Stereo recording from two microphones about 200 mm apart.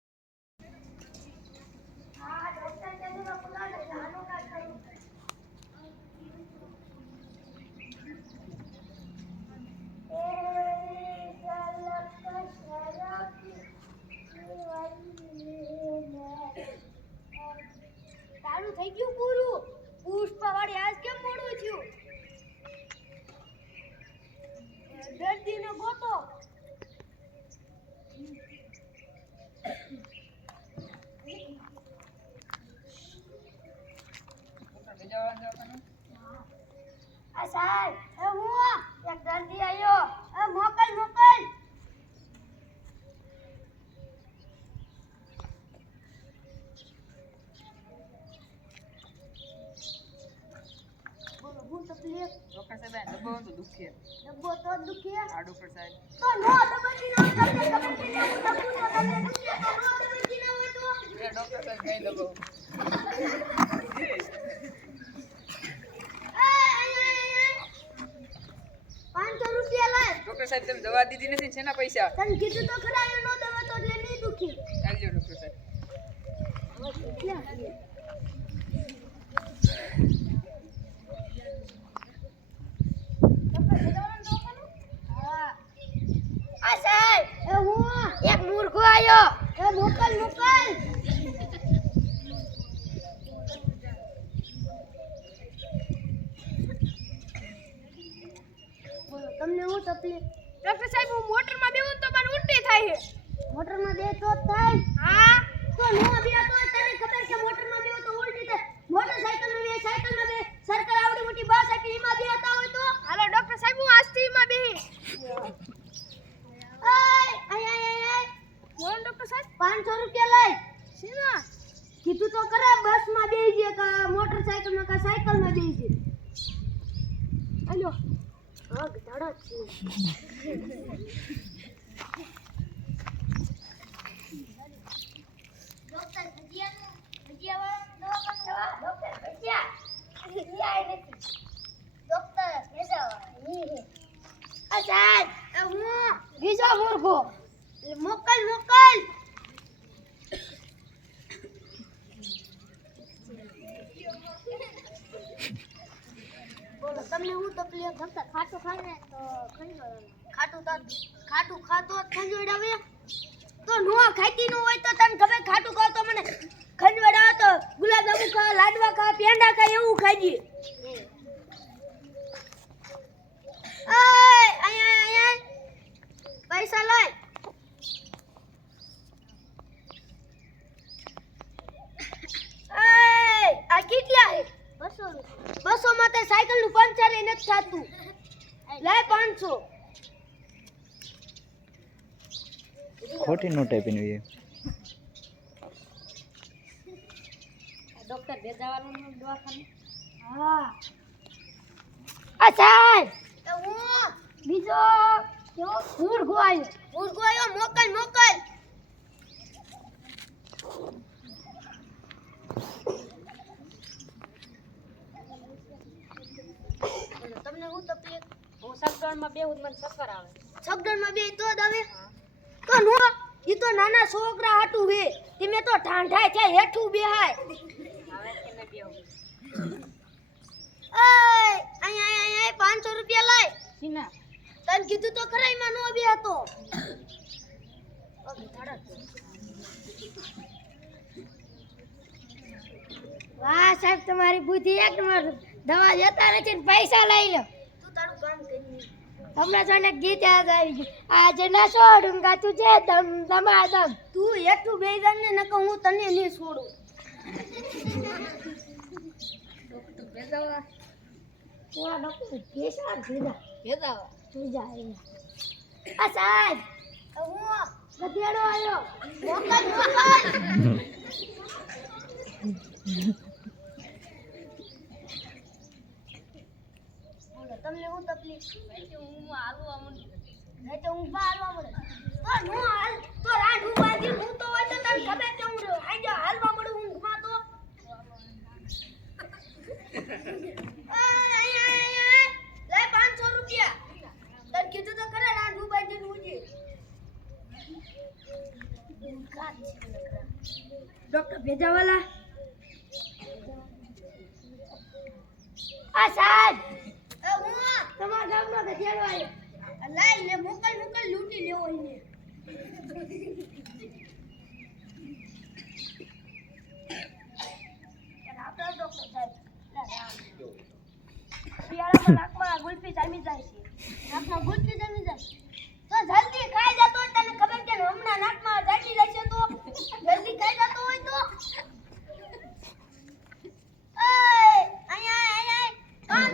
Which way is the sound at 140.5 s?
20° left (ahead or behind).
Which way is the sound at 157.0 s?
15° left (ahead or behind).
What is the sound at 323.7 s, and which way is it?
Snake, 10° left (ahead or behind).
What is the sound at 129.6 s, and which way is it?
Bird, 20° left (ahead or behind).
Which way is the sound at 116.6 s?
15° left (ahead or behind).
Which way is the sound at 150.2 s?
60° left (ahead or behind).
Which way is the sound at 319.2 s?
Centre (ahead or behind).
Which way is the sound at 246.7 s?
30° left (ahead or behind).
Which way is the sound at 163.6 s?
30° left (ahead or behind).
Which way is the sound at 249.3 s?
35° left (ahead or behind).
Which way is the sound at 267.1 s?
25° right (ahead or behind).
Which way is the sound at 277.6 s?
10° right (ahead or behind).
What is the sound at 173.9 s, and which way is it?
Speech, centre (ahead or behind).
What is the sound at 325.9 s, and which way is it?
Children playing, 5° left (ahead or behind).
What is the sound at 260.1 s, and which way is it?
Speech, 50° left (ahead or behind).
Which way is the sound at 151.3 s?
65° left (ahead or behind).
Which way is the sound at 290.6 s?
30° right (ahead or behind).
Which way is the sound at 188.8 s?
5° left (ahead or behind).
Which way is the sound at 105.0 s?
30° left (ahead or behind).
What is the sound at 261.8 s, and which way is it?
A child's voice, 25° left (ahead or behind).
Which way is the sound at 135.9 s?
60° left (ahead or behind).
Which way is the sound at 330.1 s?
15° right (ahead or behind).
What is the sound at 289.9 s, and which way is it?
Chuckle, 45° right (ahead or behind).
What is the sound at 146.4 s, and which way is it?
Speech, 15° right (ahead or behind).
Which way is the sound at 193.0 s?
10° left (ahead or behind).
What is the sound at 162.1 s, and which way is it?
Speech, 65° left (ahead or behind).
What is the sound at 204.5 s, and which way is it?
A woman's voice, 5° left (ahead or behind).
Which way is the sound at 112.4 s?
10° left (ahead or behind).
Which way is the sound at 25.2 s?
5° left (ahead or behind).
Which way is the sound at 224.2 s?
15° left (ahead or behind).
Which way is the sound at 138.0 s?
Centre (ahead or behind).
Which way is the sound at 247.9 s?
55° right (ahead or behind).